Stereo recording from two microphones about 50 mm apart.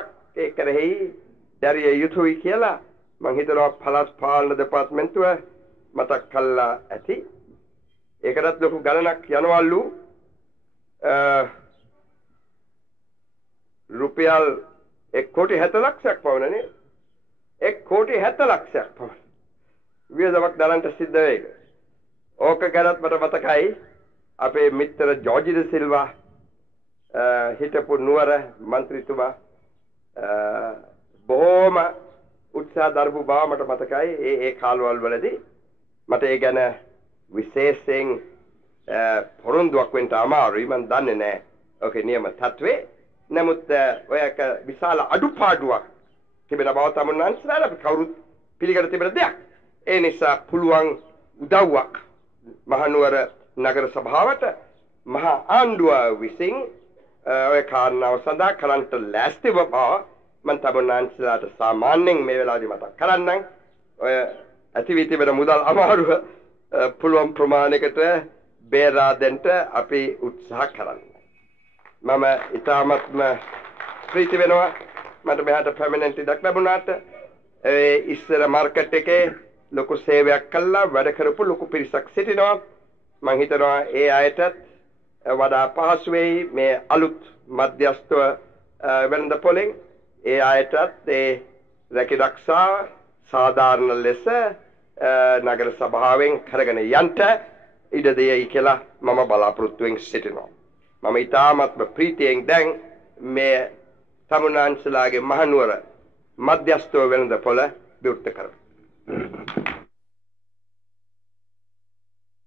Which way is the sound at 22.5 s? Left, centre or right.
Left.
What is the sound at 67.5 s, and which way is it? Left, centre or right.
A man's voice, left.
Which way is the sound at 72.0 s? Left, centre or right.
Left.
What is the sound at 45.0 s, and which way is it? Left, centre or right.
A man's voice, left.